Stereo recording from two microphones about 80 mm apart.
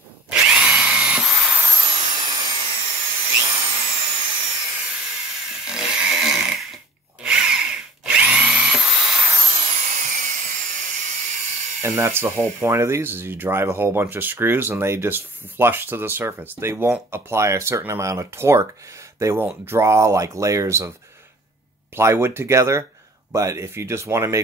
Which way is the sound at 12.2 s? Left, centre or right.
Right.